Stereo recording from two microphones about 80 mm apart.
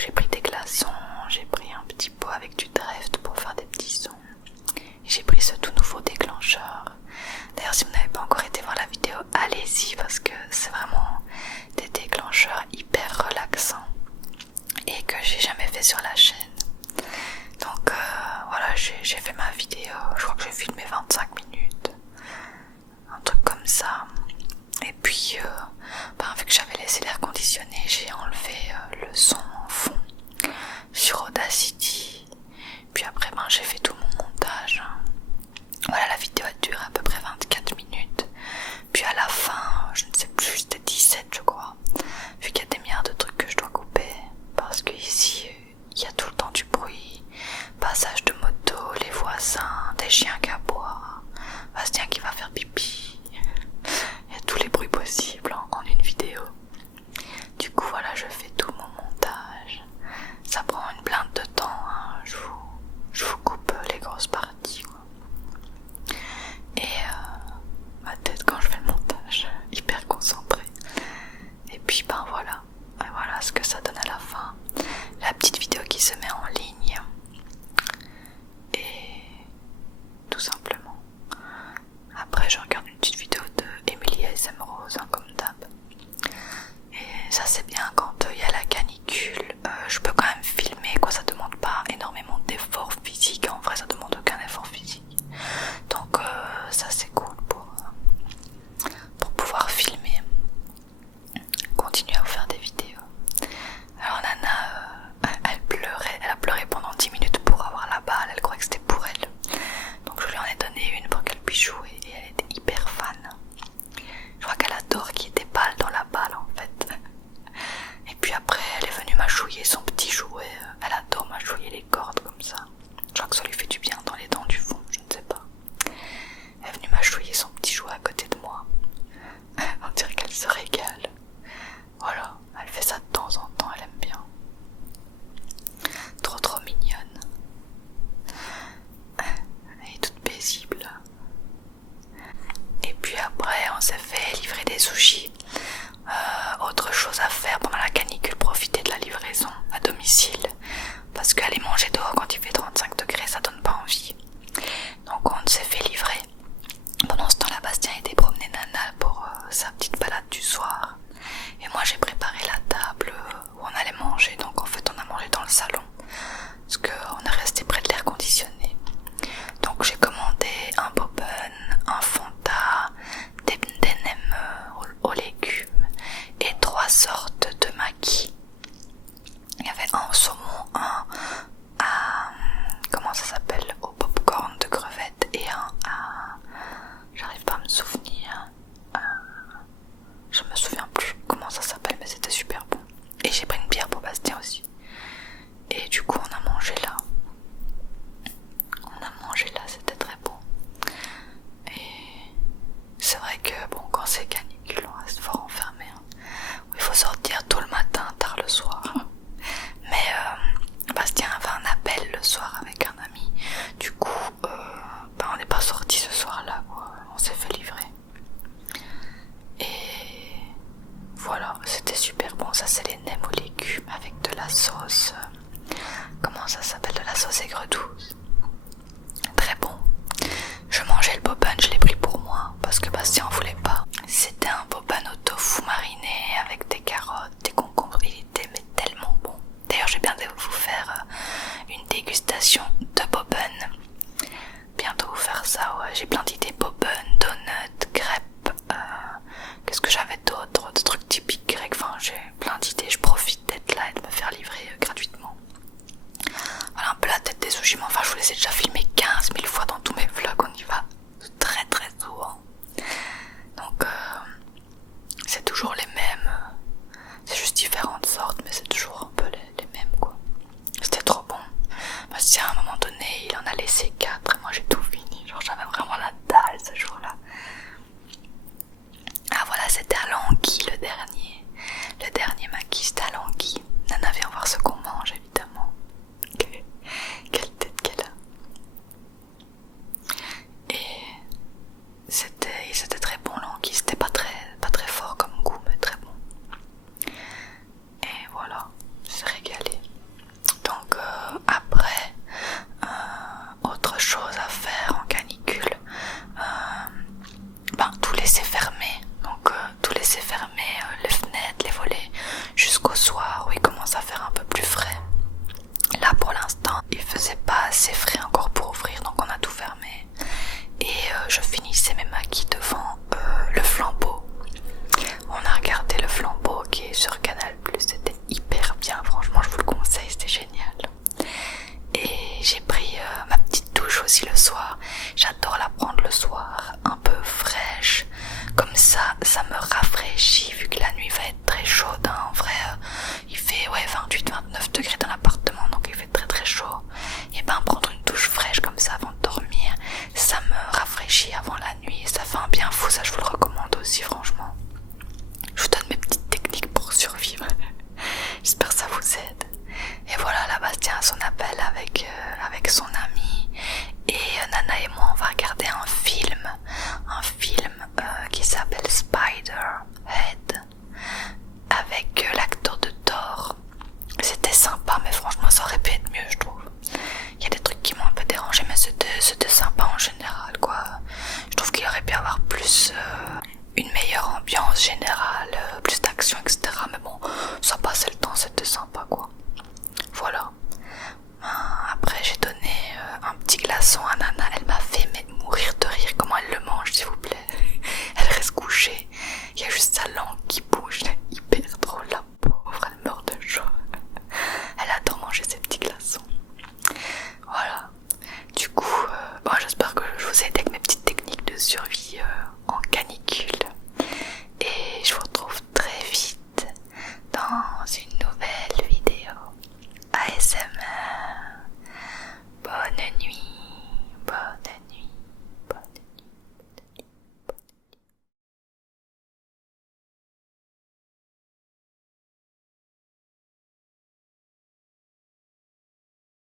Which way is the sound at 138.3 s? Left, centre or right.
Centre.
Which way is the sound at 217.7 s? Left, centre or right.
Centre.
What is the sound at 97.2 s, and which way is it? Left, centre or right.
Whispering, left.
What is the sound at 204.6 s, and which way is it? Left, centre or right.
Whispering, right.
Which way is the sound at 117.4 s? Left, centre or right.
Centre.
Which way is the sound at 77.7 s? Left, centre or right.
Centre.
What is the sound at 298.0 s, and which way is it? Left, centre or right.
Whispering, centre.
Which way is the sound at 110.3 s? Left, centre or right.
Centre.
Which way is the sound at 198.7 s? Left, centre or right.
Centre.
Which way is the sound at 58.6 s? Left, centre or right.
Centre.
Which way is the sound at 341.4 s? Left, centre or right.
Centre.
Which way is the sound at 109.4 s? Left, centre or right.
Right.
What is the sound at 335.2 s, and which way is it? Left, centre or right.
Whispering, centre.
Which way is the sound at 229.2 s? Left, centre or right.
Centre.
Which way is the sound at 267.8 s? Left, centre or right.
Centre.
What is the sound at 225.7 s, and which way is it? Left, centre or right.
Whispering, centre.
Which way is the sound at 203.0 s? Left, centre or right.
Centre.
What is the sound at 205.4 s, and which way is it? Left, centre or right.
Whispering, centre.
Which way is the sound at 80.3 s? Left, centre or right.
Centre.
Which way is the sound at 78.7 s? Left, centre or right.
Centre.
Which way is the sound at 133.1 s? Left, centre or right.
Centre.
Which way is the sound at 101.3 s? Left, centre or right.
Centre.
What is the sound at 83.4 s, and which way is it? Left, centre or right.
Whispering, right.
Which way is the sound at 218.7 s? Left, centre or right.
Centre.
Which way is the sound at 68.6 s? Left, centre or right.
Centre.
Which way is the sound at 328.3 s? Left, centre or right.
Centre.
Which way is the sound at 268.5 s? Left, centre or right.
Centre.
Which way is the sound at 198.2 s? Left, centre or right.
Centre.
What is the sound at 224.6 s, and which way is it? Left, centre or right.
Whispering, centre.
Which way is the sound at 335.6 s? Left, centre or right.
Centre.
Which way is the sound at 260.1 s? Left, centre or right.
Centre.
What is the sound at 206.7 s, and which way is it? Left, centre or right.
Whispering, centre.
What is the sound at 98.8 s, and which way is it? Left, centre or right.
Whispering, centre.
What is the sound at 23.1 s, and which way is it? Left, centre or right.
Whispering, centre.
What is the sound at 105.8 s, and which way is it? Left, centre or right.
Whispering, centre.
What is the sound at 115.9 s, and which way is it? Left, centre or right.
Whispering, centre.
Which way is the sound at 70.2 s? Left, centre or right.
Centre.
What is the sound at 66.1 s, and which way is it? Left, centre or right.
Whispering, centre.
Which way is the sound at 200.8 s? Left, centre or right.
Centre.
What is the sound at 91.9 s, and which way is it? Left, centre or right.
Whispering, centre.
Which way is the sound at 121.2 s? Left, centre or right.
Centre.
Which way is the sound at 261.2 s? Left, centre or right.
Centre.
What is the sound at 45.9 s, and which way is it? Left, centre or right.
Whispering, centre.